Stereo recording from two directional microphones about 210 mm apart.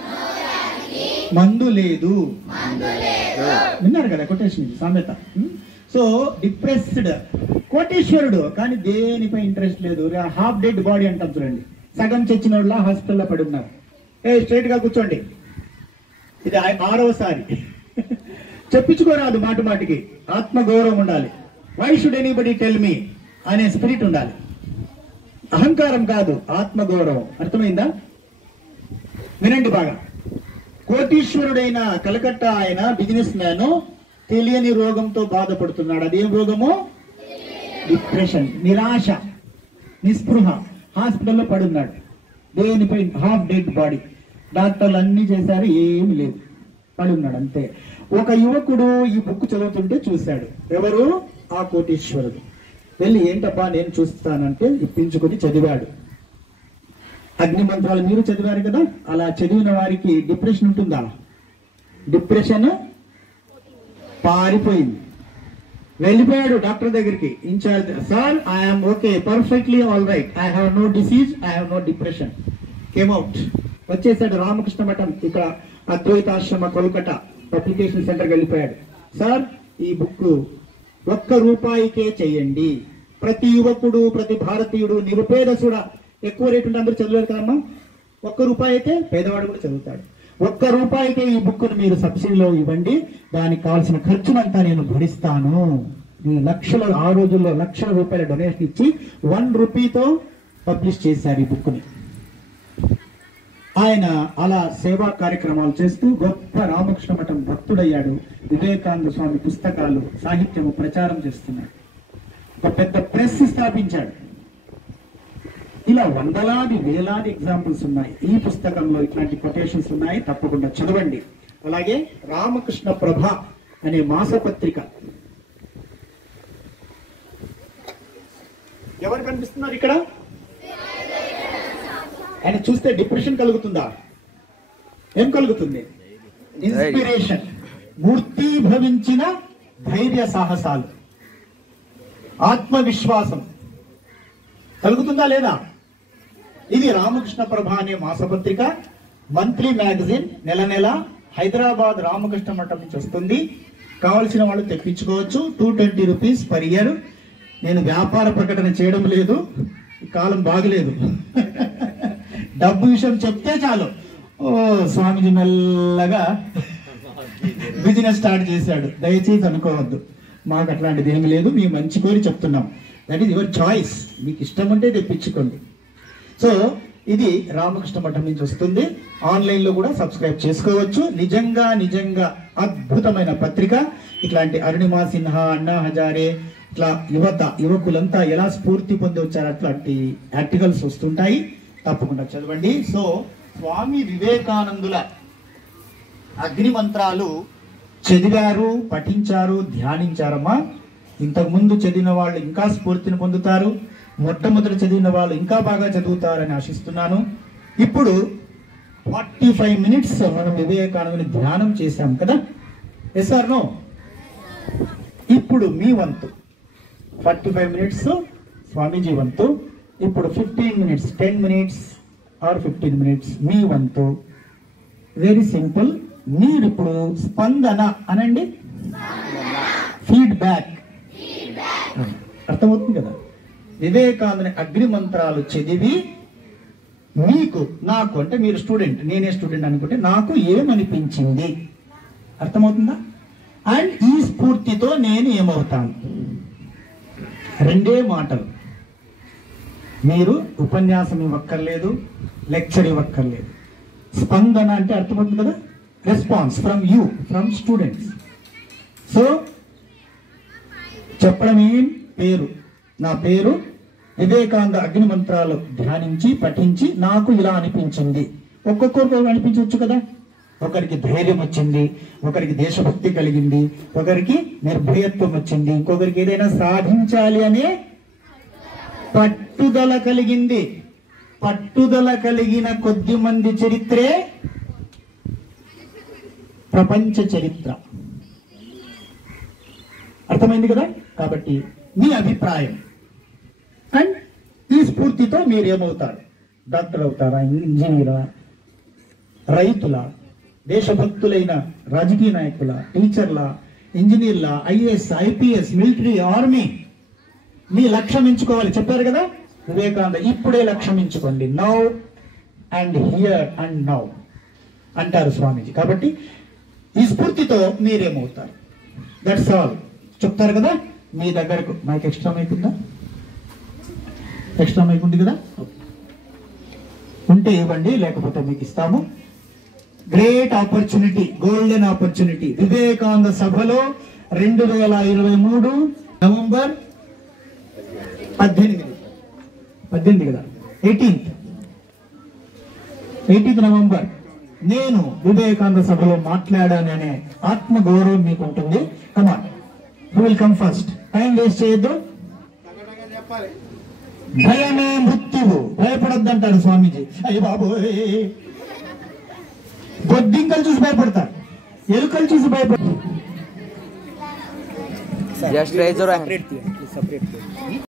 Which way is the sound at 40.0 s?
50° right (ahead or behind).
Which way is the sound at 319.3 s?
40° right (ahead or behind).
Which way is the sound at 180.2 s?
35° right (ahead or behind).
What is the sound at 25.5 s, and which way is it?
Speech, 45° right (ahead or behind).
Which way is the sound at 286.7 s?
25° right (ahead or behind).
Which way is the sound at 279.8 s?
50° right (ahead or behind).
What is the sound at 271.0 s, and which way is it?
A man's voice, 35° right (ahead or behind).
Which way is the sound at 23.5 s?
45° right (ahead or behind).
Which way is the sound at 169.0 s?
40° right (ahead or behind).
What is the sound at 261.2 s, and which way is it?
Speech, 45° right (ahead or behind).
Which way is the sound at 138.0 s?
50° right (ahead or behind).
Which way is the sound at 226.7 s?
20° right (ahead or behind).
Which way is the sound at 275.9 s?
45° right (ahead or behind).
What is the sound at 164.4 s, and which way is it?
Speech, 25° right (ahead or behind).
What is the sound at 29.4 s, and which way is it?
Speech, 50° right (ahead or behind).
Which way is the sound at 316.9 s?
55° right (ahead or behind).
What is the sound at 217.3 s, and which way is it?
A man's voice, 40° right (ahead or behind).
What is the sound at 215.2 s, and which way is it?
Speech, 55° right (ahead or behind).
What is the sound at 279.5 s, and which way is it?
Speech, 35° right (ahead or behind).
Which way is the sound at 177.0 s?
45° right (ahead or behind).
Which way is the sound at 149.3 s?
30° right (ahead or behind).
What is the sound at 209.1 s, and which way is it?
A man's voice, 35° right (ahead or behind).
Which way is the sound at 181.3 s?
50° right (ahead or behind).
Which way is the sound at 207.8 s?
35° right (ahead or behind).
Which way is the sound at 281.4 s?
25° right (ahead or behind).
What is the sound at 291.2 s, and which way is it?
Speech, 25° right (ahead or behind).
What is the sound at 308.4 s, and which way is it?
A man's voice, 35° right (ahead or behind).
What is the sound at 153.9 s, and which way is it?
Speech, 55° right (ahead or behind).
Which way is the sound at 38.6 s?
50° right (ahead or behind).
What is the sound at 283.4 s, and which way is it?
Speech, 20° right (ahead or behind).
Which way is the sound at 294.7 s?
50° right (ahead or behind).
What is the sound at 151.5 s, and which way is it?
Speech, 50° right (ahead or behind).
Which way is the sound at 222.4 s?
35° right (ahead or behind).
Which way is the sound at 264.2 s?
50° right (ahead or behind).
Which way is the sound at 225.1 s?
45° right (ahead or behind).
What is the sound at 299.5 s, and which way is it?
A man's voice, 30° right (ahead or behind).